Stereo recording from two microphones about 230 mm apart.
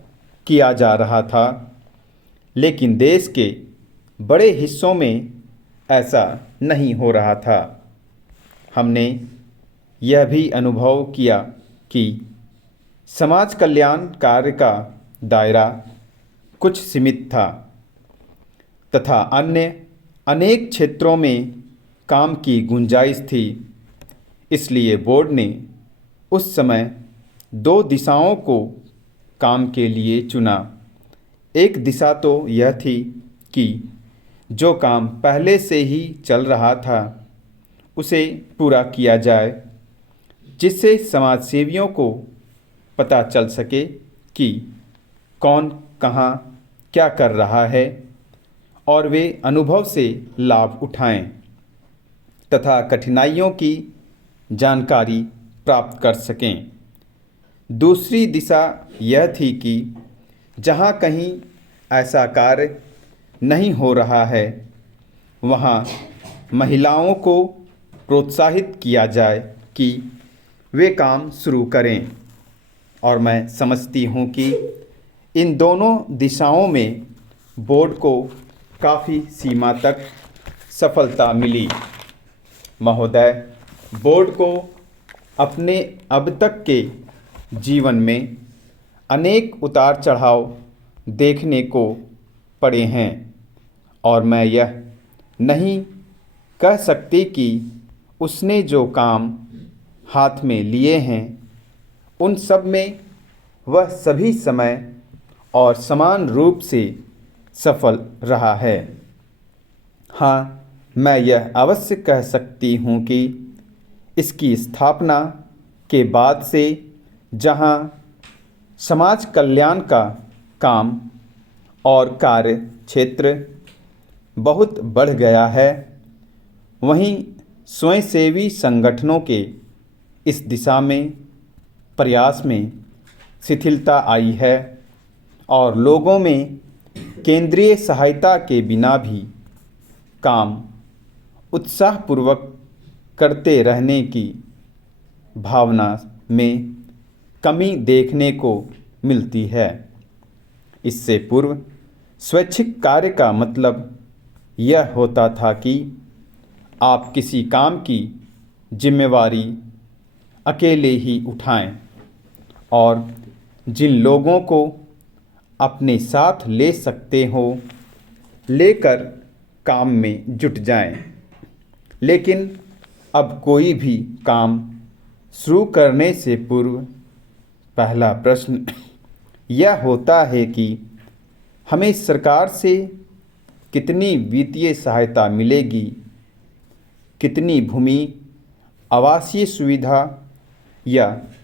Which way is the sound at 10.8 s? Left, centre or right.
Left.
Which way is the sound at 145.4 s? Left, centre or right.
Centre.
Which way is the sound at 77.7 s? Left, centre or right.
Left.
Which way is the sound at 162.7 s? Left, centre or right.
Centre.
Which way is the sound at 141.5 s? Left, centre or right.
Centre.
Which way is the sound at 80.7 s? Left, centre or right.
Left.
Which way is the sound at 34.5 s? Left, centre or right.
Left.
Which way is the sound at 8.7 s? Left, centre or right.
Left.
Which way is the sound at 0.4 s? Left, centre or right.
Left.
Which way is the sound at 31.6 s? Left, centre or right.
Left.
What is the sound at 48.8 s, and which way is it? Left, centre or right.
A man's voice, left.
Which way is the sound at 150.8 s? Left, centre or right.
Centre.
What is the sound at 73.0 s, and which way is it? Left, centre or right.
Speech, left.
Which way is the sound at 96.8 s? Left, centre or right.
Left.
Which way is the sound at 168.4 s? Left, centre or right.
Left.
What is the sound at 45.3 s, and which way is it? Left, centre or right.
Speech, left.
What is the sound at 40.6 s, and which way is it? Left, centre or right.
Speech, left.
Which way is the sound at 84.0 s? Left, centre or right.
Left.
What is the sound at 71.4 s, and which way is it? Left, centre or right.
Speech, left.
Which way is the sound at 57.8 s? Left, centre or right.
Left.